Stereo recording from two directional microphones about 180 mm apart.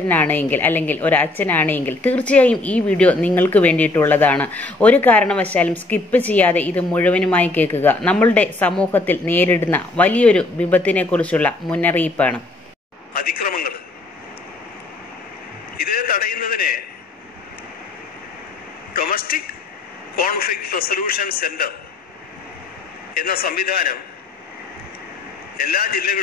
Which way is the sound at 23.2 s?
55° left (ahead or behind).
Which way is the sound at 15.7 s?
55° left (ahead or behind).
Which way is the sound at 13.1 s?
55° left (ahead or behind).